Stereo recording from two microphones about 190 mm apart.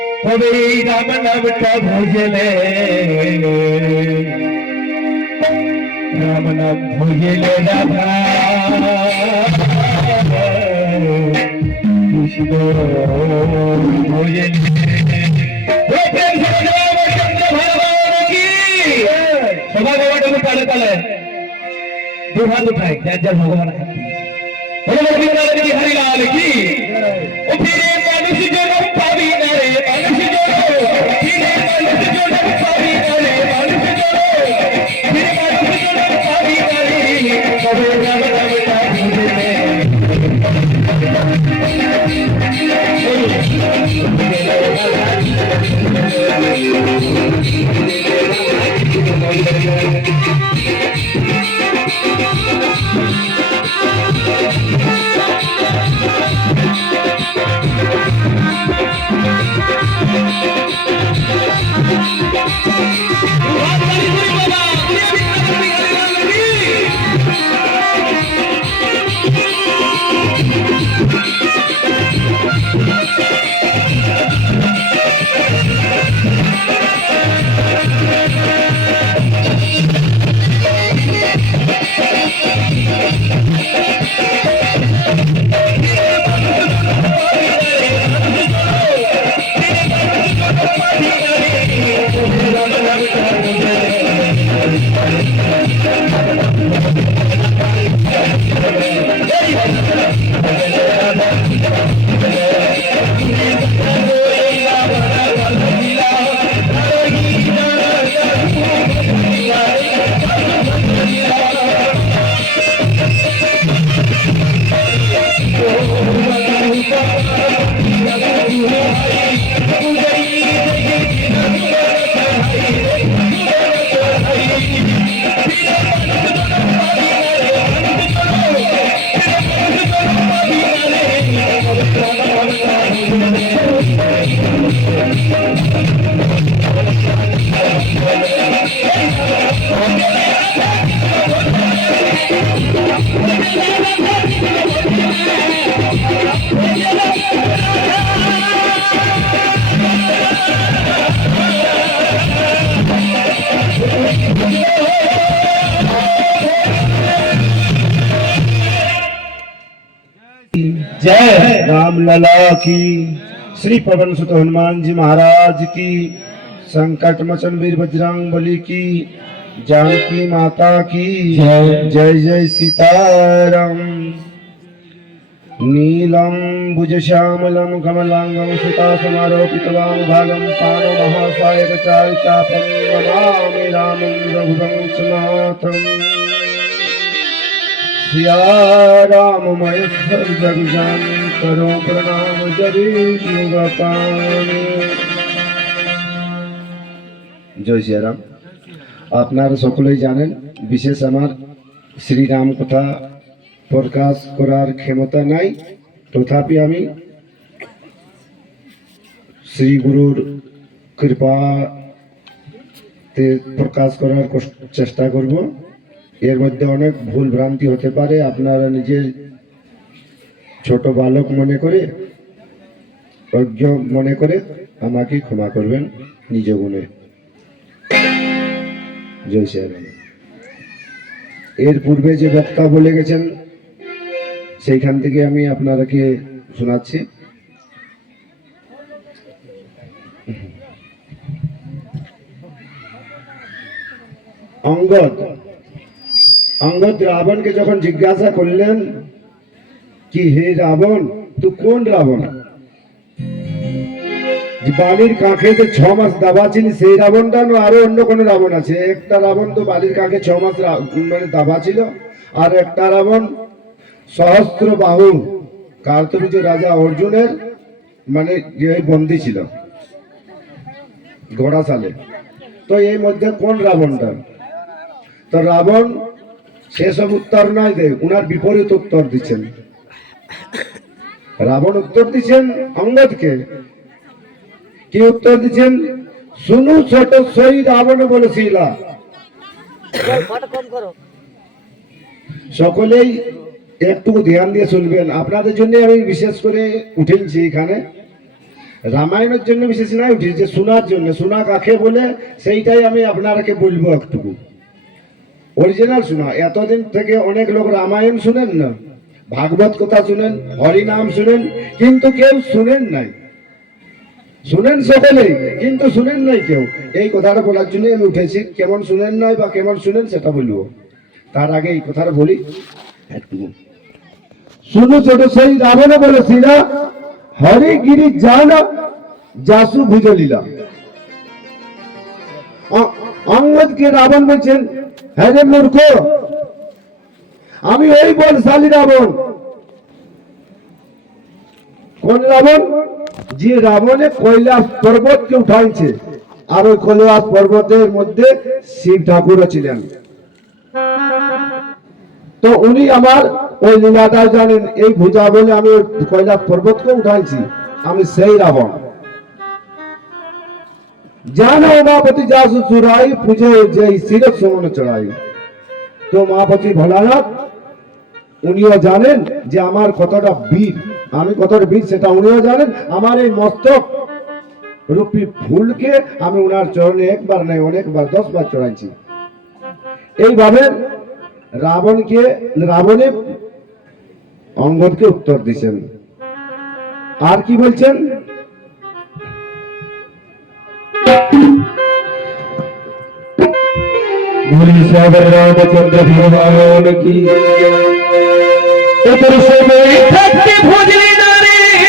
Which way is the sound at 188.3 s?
55° right (ahead or behind).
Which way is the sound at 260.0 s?
50° right (ahead or behind).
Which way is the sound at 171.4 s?
35° right (ahead or behind).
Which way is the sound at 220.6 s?
50° right (ahead or behind).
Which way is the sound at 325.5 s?
35° right (ahead or behind).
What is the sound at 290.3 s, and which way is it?
Speech, 10° right (ahead or behind).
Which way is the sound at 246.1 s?
45° right (ahead or behind).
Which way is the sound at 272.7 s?
55° right (ahead or behind).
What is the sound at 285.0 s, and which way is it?
A man's voice, 50° right (ahead or behind).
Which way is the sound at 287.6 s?
50° right (ahead or behind).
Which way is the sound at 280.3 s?
60° left (ahead or behind).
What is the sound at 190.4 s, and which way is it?
Music, 65° right (ahead or behind).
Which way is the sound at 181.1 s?
30° right (ahead or behind).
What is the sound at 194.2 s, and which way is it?
Speech, 30° right (ahead or behind).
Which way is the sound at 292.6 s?
55° right (ahead or behind).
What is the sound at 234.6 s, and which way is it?
A man's voice, 55° right (ahead or behind).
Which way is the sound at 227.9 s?
45° right (ahead or behind).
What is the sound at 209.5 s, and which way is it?
Music, 55° right (ahead or behind).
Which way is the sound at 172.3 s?
55° right (ahead or behind).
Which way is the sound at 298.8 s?
60° right (ahead or behind).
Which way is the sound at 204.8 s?
50° right (ahead or behind).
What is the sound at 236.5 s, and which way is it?
Speech, 50° right (ahead or behind).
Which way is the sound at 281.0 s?
60° right (ahead or behind).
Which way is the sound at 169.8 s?
55° right (ahead or behind).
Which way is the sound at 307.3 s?
55° right (ahead or behind).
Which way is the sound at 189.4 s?
45° right (ahead or behind).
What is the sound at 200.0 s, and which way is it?
Speech, 35° right (ahead or behind).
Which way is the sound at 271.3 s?
55° right (ahead or behind).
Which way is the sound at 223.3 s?
50° right (ahead or behind).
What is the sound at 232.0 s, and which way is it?
A man's voice, 50° right (ahead or behind).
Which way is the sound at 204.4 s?
65° right (ahead or behind).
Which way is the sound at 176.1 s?
40° right (ahead or behind).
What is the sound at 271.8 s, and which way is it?
A man's voice, 40° right (ahead or behind).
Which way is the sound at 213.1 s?
55° right (ahead or behind).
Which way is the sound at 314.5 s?
60° right (ahead or behind).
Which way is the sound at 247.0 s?
55° right (ahead or behind).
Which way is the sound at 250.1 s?
55° right (ahead or behind).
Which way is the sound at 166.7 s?
55° right (ahead or behind).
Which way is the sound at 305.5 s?
55° right (ahead or behind).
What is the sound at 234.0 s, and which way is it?
Music, 40° right (ahead or behind).